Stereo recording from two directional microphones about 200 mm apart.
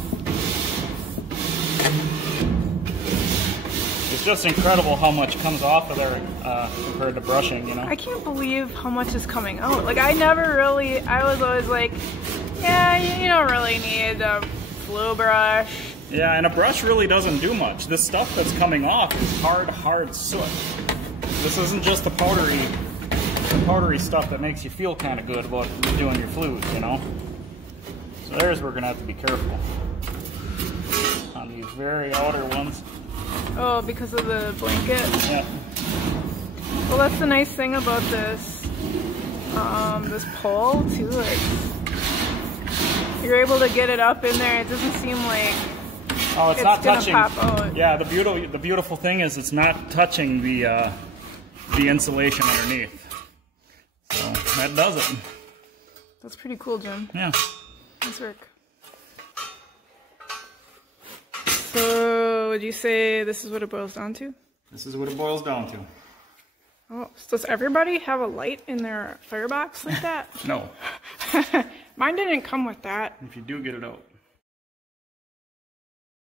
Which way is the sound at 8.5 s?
5° left (ahead or behind).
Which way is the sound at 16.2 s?
50° right (ahead or behind).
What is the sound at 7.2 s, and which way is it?
Speech, 35° right (ahead or behind).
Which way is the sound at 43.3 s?
10° left (ahead or behind).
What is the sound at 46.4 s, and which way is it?
A man's voice, 35° right (ahead or behind).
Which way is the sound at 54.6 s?
50° right (ahead or behind).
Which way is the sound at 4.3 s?
30° right (ahead or behind).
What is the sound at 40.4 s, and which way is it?
Speech, 10° left (ahead or behind).